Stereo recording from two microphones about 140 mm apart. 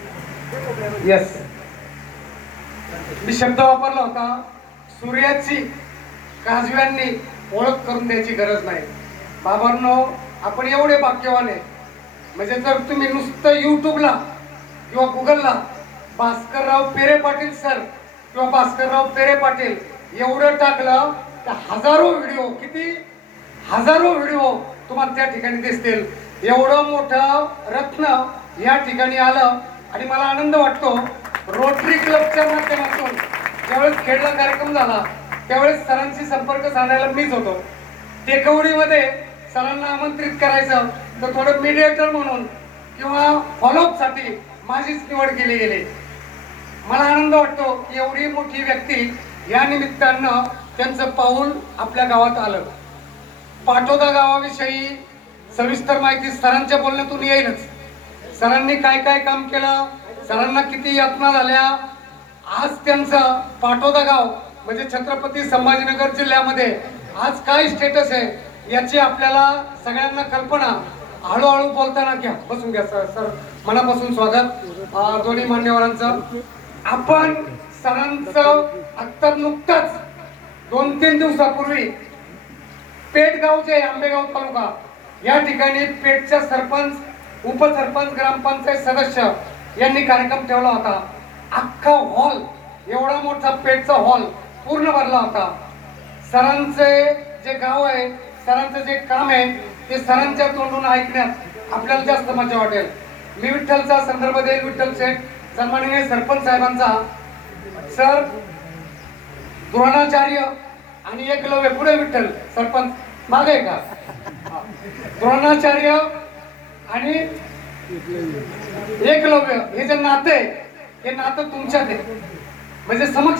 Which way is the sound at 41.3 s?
10° left (ahead or behind).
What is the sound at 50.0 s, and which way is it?
A man's voice, 10° left (ahead or behind).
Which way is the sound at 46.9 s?
10° left (ahead or behind).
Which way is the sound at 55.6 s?
10° left (ahead or behind).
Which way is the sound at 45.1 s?
15° left (ahead or behind).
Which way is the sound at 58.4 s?
15° left (ahead or behind).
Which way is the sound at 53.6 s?
15° left (ahead or behind).